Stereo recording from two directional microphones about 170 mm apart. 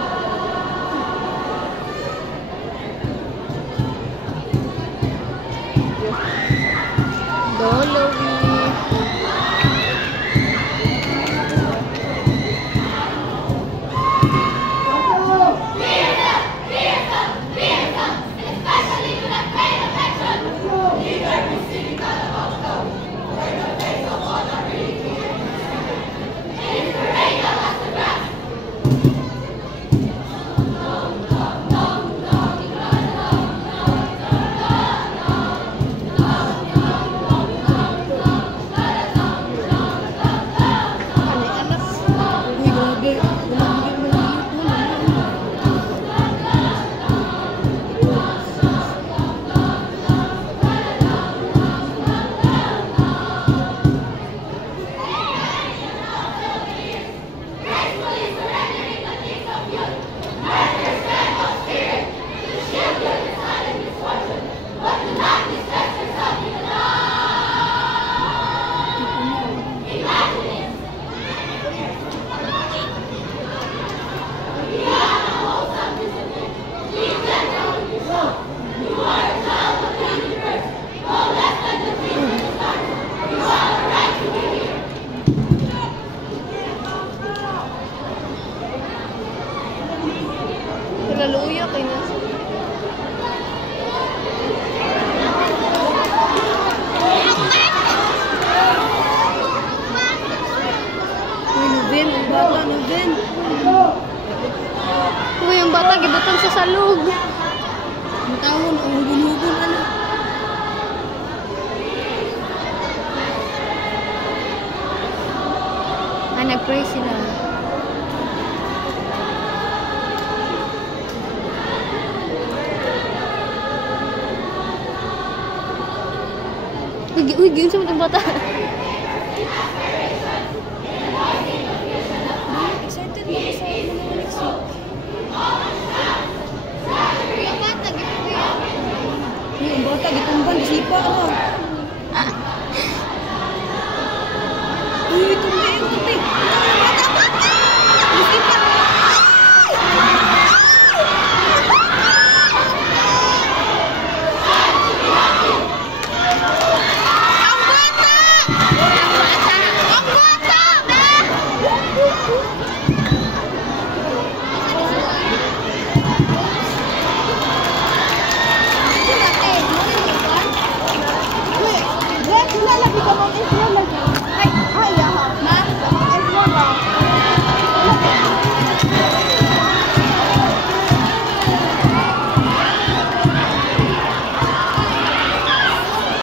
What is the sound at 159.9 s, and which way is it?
Crowd, 50° left (ahead or behind).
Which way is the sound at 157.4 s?
50° left (ahead or behind).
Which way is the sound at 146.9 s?
55° left (ahead or behind).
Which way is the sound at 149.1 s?
50° left (ahead or behind).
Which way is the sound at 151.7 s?
50° left (ahead or behind).